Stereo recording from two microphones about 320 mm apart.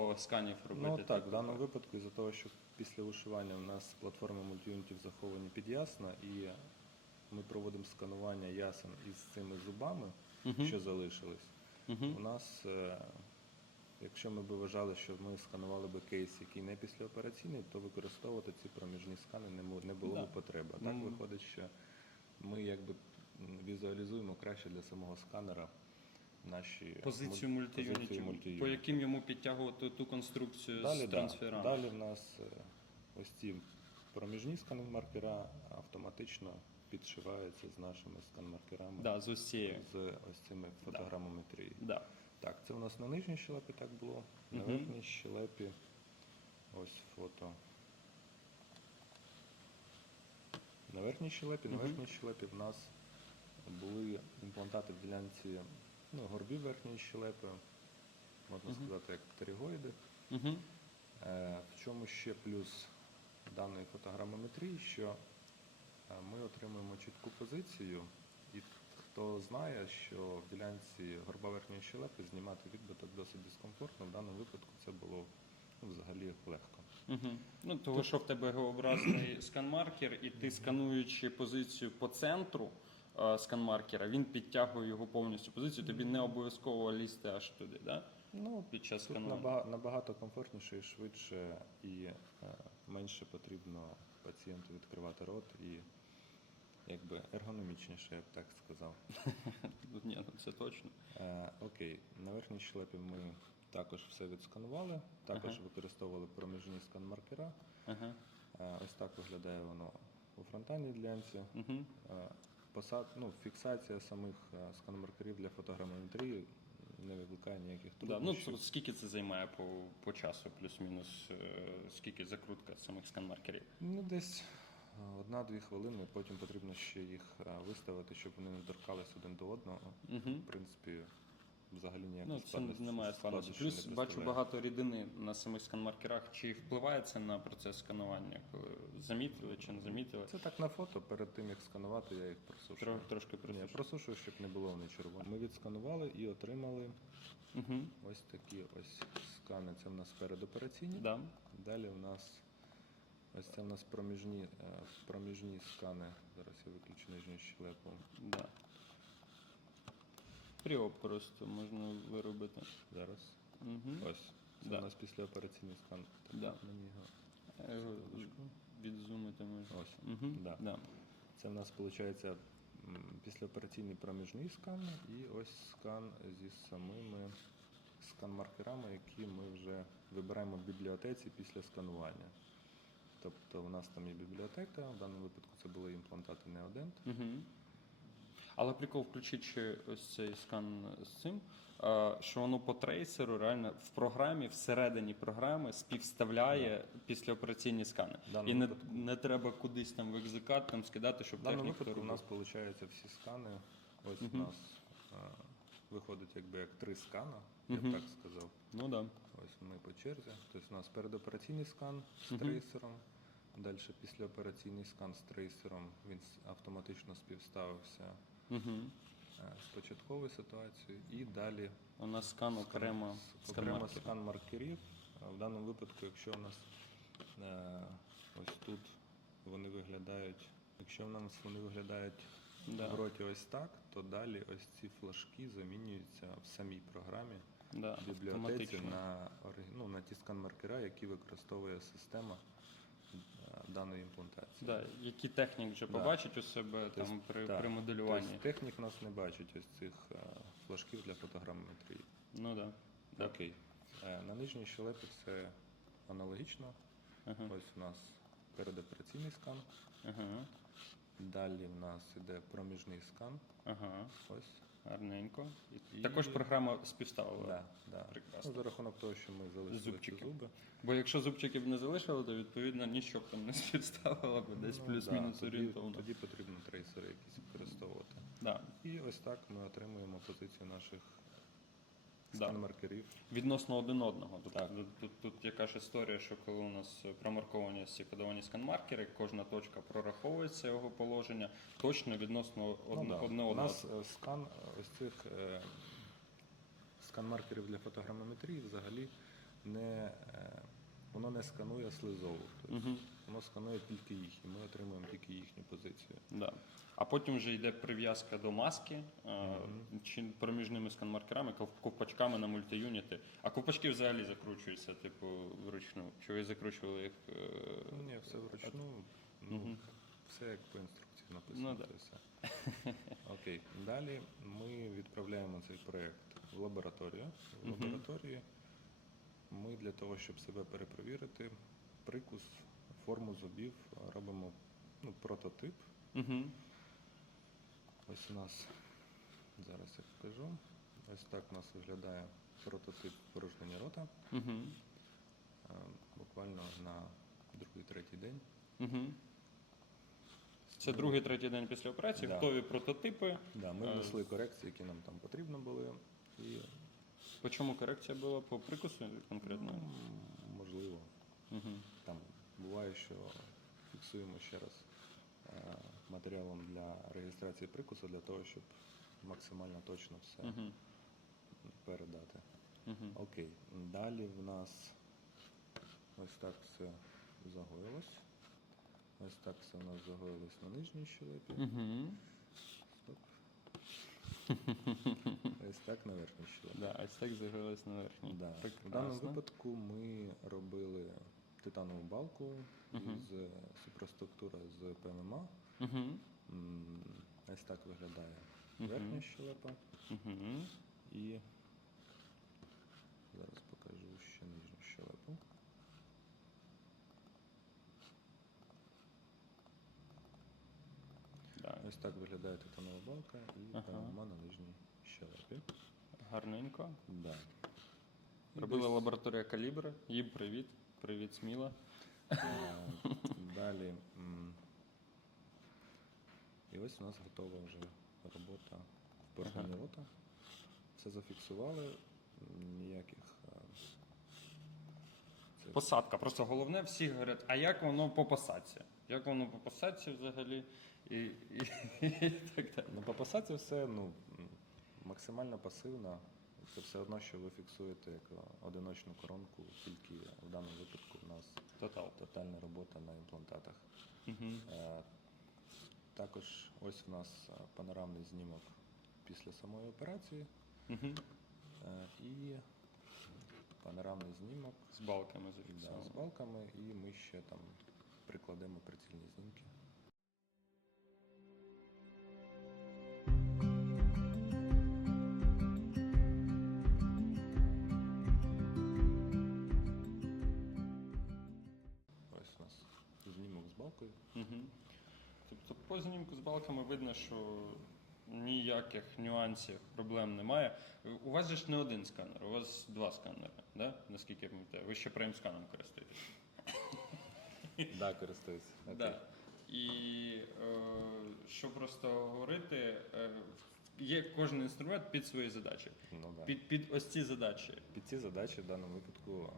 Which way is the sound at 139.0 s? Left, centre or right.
Left.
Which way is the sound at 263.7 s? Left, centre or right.
Left.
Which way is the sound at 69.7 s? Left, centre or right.
Right.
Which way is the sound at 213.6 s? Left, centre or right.
Right.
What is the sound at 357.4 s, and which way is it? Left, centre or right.
Speech, left.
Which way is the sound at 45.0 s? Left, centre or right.
Right.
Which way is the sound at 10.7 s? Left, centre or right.
Right.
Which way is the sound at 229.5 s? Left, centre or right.
Right.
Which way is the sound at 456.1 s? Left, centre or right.
Right.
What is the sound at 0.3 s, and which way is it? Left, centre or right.
Speech, left.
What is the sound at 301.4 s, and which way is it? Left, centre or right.
Speech, right.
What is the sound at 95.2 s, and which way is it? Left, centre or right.
Speech, right.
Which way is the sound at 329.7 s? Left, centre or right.
Right.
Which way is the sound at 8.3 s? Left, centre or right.
Right.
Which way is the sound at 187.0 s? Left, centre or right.
Centre.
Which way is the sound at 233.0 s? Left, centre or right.
Right.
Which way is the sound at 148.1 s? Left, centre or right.
Right.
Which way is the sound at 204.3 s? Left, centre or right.
Centre.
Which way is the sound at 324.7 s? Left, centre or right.
Right.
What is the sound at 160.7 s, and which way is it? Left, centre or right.
Speech, left.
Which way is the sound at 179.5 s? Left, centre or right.
Right.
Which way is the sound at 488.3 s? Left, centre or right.
Left.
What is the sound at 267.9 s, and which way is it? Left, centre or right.
Speech, right.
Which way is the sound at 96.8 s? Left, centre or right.
Right.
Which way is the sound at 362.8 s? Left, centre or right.
Right.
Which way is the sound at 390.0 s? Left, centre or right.
Right.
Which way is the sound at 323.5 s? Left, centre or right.
Right.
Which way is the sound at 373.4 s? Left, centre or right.
Right.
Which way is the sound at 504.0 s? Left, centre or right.
Left.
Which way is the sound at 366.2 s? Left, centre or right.
Right.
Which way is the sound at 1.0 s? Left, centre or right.
Right.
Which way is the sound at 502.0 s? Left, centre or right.
Left.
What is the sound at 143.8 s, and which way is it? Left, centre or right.
Speech, right.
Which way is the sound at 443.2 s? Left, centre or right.
Centre.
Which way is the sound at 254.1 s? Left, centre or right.
Right.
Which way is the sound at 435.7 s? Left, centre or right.
Left.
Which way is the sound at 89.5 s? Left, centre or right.
Right.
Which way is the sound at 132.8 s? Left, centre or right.
Left.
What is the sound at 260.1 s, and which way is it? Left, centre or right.
A man's voice, left.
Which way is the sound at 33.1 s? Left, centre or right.
Right.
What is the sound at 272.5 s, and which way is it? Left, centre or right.
Speech, left.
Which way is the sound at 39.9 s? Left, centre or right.
Right.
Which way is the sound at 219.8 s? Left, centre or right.
Right.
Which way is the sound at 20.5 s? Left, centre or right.
Right.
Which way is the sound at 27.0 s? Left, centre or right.
Left.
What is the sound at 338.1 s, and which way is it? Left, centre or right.
Speech, right.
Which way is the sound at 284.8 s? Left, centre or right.
Left.